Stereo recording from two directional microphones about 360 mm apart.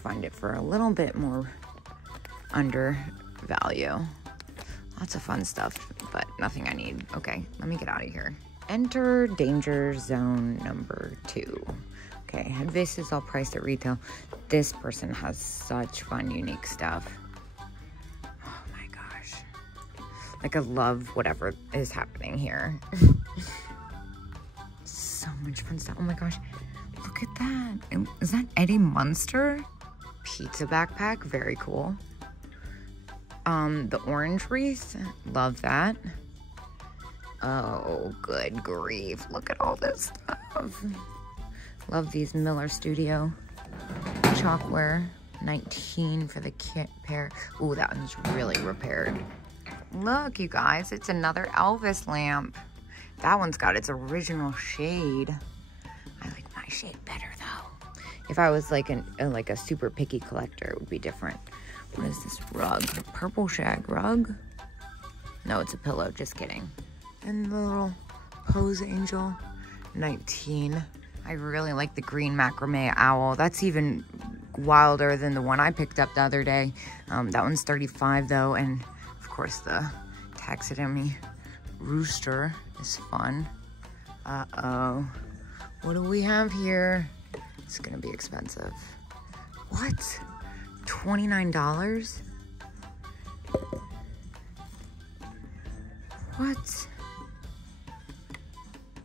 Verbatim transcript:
find it for a little bit more under value. Lots of fun stuff, but nothing I need. Okay, let me get out of here. Enter danger zone number two. Okay, Hedvis is all priced at retail. This person has such fun, unique stuff. Oh my gosh. Like, I love whatever is happening here. So much fun stuff. Oh my gosh. Look at that. Is that Eddie Munster? Pizza backpack. Very cool. Um, the orange wreath. Love that. Oh, good grief. Look at all this stuff. Love these Miller Studio chalkware. nineteen for the kit pair. Ooh, that one's really repaired. Look, you guys, it's another Elvis lamp. That one's got its original shade. I like my shade better though. If I was like an uh, like a super picky collector, it would be different. What is this rug? A purple shag rug? No, it's a pillow. Just kidding. And the little pose angel. nineteen. I really like the green macrame owl. That's even wilder than the one I picked up the other day. Um, that one's thirty-five though, and of course the taxidermy rooster is fun. Uh-oh. What do we have here? It's gonna be expensive. What? twenty-nine dollars? What?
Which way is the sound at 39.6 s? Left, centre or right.
Centre.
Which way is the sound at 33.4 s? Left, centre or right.
Centre.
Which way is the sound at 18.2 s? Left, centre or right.
Centre.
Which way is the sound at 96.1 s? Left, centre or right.
Centre.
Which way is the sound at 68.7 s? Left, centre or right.
Left.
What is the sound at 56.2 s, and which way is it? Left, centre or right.
Music, centre.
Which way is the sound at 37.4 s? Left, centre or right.
Centre.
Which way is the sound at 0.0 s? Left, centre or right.
Centre.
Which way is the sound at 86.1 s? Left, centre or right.
Centre.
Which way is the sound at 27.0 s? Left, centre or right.
Centre.